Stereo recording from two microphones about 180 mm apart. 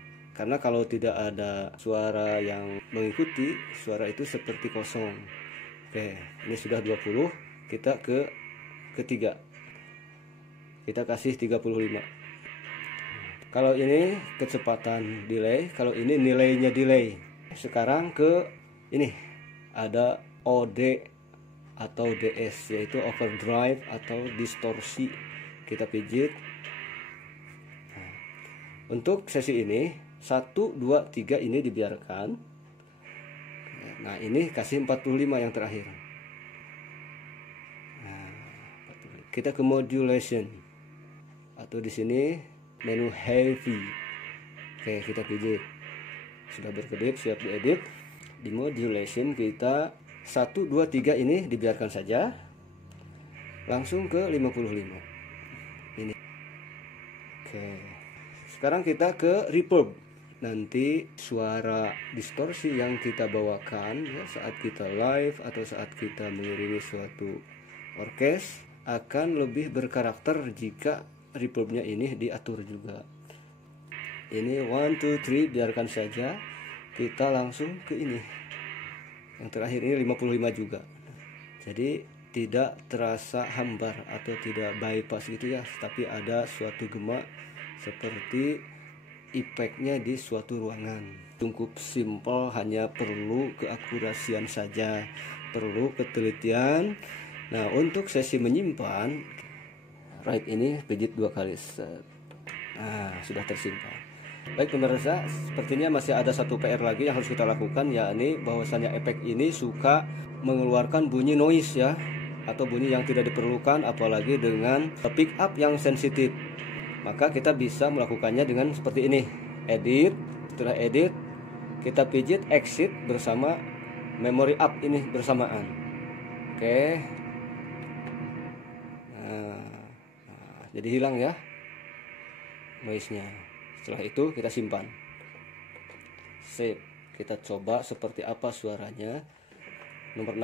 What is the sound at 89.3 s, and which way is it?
Speech, 45° left (ahead or behind).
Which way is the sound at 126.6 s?
35° left (ahead or behind).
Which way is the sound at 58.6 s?
35° left (ahead or behind).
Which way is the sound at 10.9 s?
35° left (ahead or behind).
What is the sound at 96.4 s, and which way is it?
Speech, 45° left (ahead or behind).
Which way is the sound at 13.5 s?
40° left (ahead or behind).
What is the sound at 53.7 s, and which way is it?
Speech, 40° left (ahead or behind).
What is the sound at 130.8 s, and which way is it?
Speech, 35° left (ahead or behind).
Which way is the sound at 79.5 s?
40° left (ahead or behind).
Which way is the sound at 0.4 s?
40° left (ahead or behind).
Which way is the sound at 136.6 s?
35° left (ahead or behind).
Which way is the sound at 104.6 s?
30° left (ahead or behind).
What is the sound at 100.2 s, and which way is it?
Speech, 25° left (ahead or behind).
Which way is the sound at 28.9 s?
40° left (ahead or behind).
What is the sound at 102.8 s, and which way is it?
Speech, 25° left (ahead or behind).